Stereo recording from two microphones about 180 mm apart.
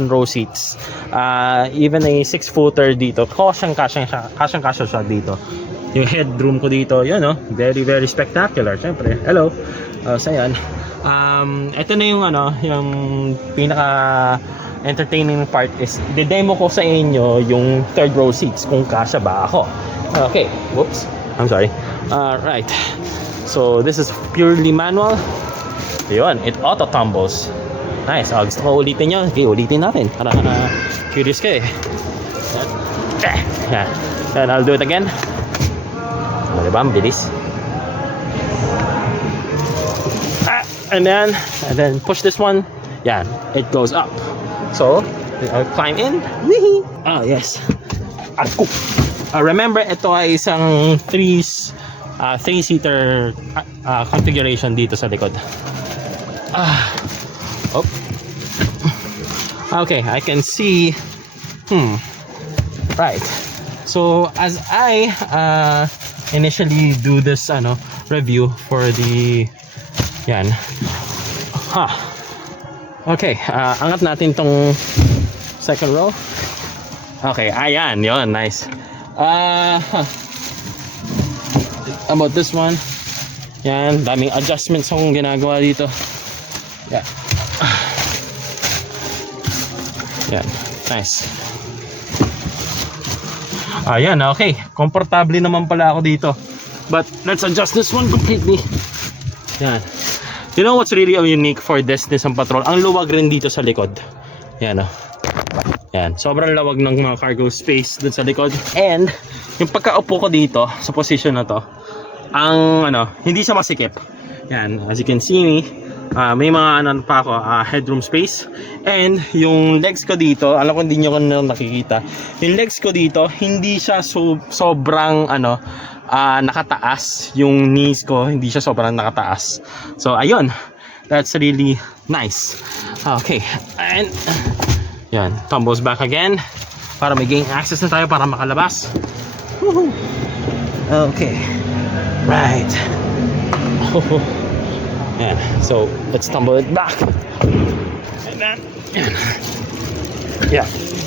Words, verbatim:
row seats. Uh, even a six footer dito. Kasyang kasyang kasyang kasya siya dito. Yung headroom ko dito, yun no, very very spectacular. Syempre, hello. Uh, so yan. Um, ito na yung ano, yung pinaka entertaining part is de-demo ko sa inyo yung third row seats kung kasya ba ako. Okay, whoops. I'm sorry. Uh, right. So this is purely manual. Yun, it auto tumbles. Nice. Oh, gusto ko ulitin nyo. Okay, ulitin natin. Para uh, curious ka eh. Yan. And I'll do it again. O, diba? Bilis. Ah, and then, and then push this one. Yan. It goes up. So, I'll climb in. Wee! Ah, yes. Ako. Uh, remember, ito ay isang three, uh, three-seater uh, uh, configuration dito sa likod. Ah. Oh. Okay, I can see. Hmm. Right. So as I uh, initially do this ano review for the yan. Ha. Okay, uh, angat natin tong second row. Okay, ayan, yon, nice. Uh, huh. About this one. Yan, daming adjustments akong ginagawa dito. Yeah. Yan, nice. Ayan, okay. Komportable naman pala ako dito. But let's adjust this one completely. Yan. You know what's really unique for this Nissan Patrol? Ang luwag rin dito sa likod. Yan, oh. Yan, sobrang lawag ng mga cargo space dun sa likod. And yung pagkaupo ko dito sa position na to, ang ano, hindi siya masikip. Yan, as you can see me, Uh, may mga ano pa ako, uh, headroom space. And yung legs ko dito, alam ko hindi nyo nakikita, yung legs ko dito hindi siya so, sobrang ano uh, nakataas. Yung knees ko hindi siya sobrang nakataas. So ayun, that's really nice. Okay, and yan, tumbles back again para may gain access na tayo para makalabas. Woohoo. Okay, right. Oh. Yeah, so let's tumble it back. And then, yeah.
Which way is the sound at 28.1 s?
10° right (ahead or behind).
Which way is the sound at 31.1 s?
45° right (ahead or behind).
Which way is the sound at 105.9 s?
40° left (ahead or behind).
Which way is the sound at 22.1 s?
35° right (ahead or behind).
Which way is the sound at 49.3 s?
5° right (ahead or behind).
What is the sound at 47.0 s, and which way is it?
Speech, 50° right (ahead or behind).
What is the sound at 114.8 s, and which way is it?
Speech, 40° left (ahead or behind).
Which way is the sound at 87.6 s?
70° right (ahead or behind).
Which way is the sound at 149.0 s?
65° right (ahead or behind).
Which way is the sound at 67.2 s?
50° right (ahead or behind).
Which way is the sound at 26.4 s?
10° left (ahead or behind).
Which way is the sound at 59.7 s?
25° right (ahead or behind).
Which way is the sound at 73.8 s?
25° left (ahead or behind).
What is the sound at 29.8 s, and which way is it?
Speech, 30° right (ahead or behind).